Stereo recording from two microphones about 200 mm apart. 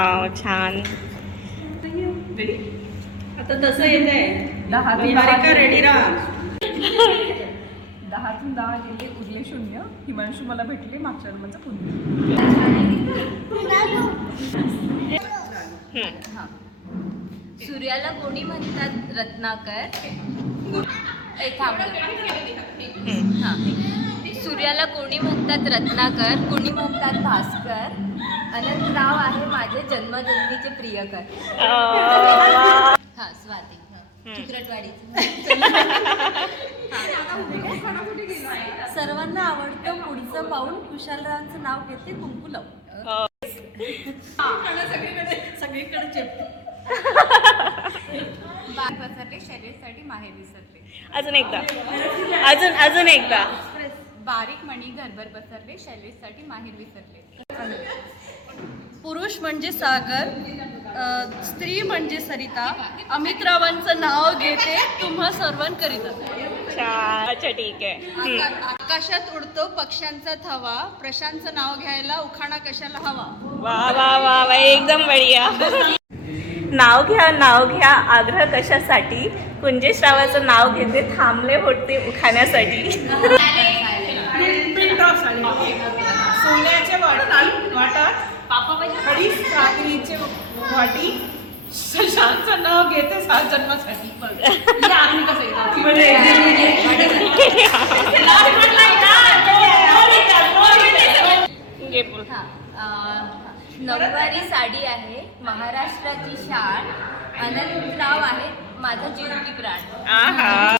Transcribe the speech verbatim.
छान. आता तसं येतंय दहा रेडी राहा. दहातून दहा गेले उरले शून्य. हिमांशू मला भेटले मागच्या जन्माचं पुण्य. सूर्याला कोणी म्हणतात रत्नाकर. सूर्याला कोणी म्हणतात रत्नाकर, कोणी म्हणतात भास्कर. अनंतराव आहे माझे जन्मजन्मीचे प्रियकर. हा स्वाती सर्वांना आवडतं पुढचं पाऊल. कुशालरावांचं नाव घेते कुंकू लावून. सगळीकडे सगळीकडे चेपते. बाग पसरले शरीरासाठी माहेर विसरले. अजून एकदा अजून अजून एकदा. बारीक मणी घरभर पसरले शरीरासाठी माहेर विसरले. पुरुष म्हणजे सागर, स्त्री म्हणजे सरिता. अमितरावांचं नाव घेते तुम्हा सर्वांकरिता. अच्छा ठीक आहे. आकाशात उडतो पक्ष्यांचा थवा. प्रशांतचं नाव घ्यायला उखाणा कशाला हवा. वा वा वा वा एकदम बढिया. नाव घ्या नाव घ्या आग्रह कशासाठी. कुंजेश्रावाचं नाव घेते थांबले होते उखाण्यासाठी. सोन्याच्या वाटात खडीचे वाटी. शशांचं नाव घेते सात जन्मासाठी. नऊवारी साडी आहे महाराष्ट्राची शान. अनंतराव आहे माझा जीव की प्राण.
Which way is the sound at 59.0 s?
5° right (ahead or behind).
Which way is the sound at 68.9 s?
10° right (ahead or behind).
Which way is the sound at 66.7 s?
5° right (ahead or behind).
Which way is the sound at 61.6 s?
5° right (ahead or behind).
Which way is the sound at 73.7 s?
Centre (ahead or behind).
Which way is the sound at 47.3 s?
10° right (ahead or behind).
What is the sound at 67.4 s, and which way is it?
A woman's voice, 35° right (ahead or behind).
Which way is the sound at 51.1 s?
5° right (ahead or behind).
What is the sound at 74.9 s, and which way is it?
A woman's voice, centre (ahead or behind).